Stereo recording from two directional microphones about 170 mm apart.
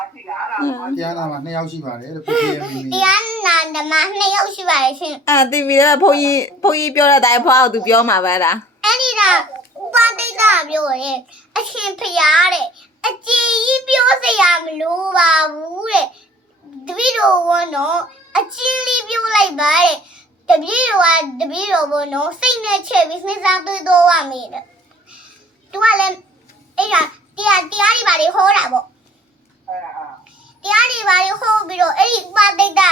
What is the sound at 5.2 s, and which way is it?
Speech, 15° left (ahead or behind).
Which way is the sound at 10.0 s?
10° right (ahead or behind).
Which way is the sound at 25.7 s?
5° right (ahead or behind).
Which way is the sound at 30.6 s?
5° right (ahead or behind).